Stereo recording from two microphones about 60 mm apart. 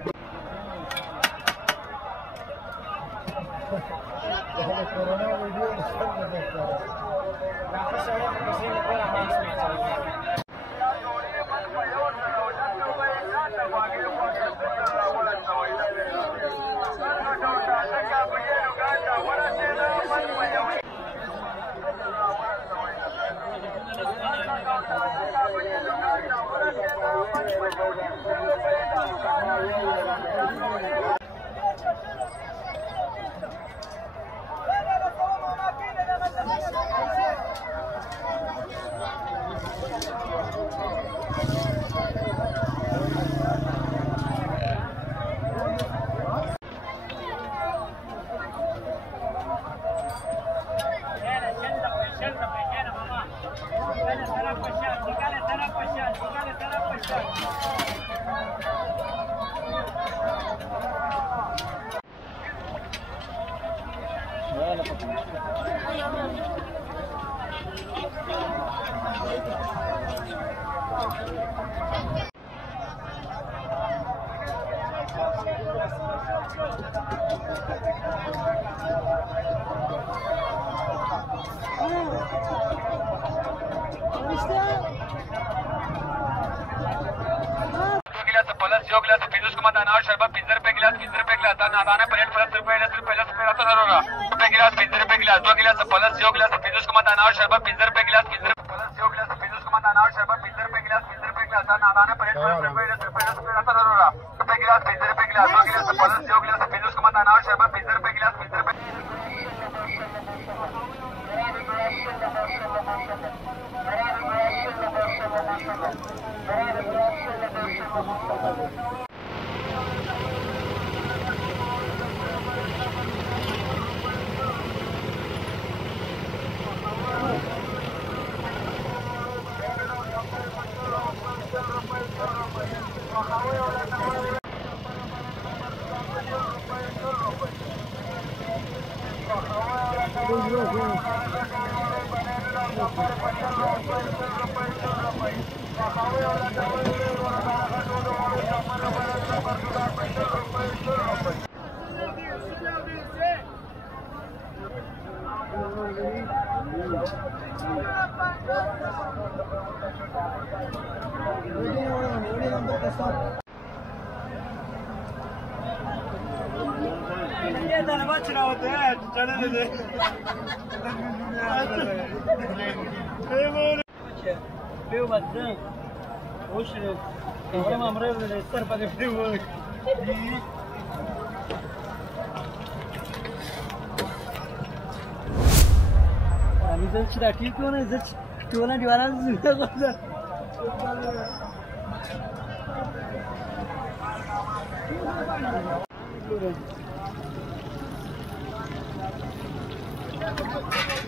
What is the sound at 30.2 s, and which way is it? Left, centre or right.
Chatter, left.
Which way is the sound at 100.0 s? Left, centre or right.
Right.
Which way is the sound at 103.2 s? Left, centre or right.
Right.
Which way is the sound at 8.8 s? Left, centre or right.
Right.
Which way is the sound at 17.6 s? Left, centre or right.
Right.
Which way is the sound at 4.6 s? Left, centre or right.
Right.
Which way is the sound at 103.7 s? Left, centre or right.
Right.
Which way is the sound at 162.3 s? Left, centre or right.
Left.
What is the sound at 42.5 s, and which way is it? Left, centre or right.
Vehicle, left.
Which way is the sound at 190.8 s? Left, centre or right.
Left.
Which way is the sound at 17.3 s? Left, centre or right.
Right.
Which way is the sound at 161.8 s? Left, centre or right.
Left.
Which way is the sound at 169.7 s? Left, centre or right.
Left.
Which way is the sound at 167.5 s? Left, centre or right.
Left.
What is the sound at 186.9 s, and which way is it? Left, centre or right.
Speech, left.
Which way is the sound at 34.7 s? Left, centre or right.
Left.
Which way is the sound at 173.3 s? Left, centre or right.
Left.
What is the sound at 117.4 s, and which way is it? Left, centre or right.
Vehicle, right.